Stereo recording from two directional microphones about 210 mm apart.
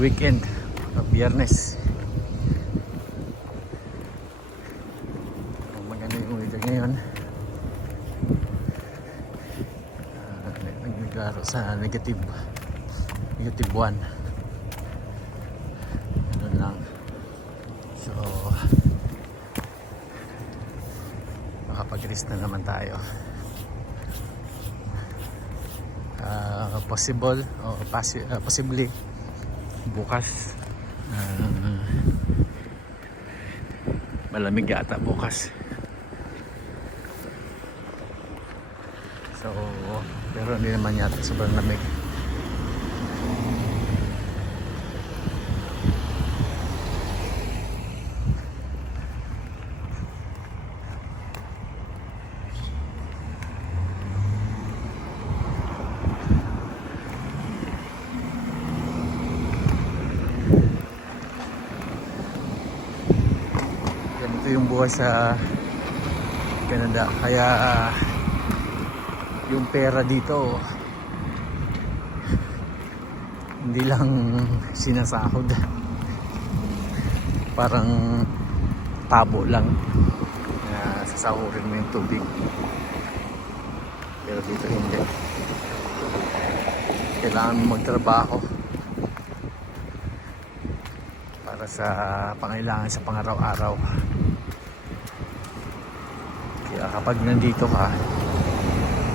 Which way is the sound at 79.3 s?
10° right (ahead or behind).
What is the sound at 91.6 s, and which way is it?
Speech, 10° right (ahead or behind).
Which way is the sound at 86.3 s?
50° right (ahead or behind).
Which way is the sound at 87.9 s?
15° right (ahead or behind).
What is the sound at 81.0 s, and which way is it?
Speech, 15° right (ahead or behind).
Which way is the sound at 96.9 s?
10° right (ahead or behind).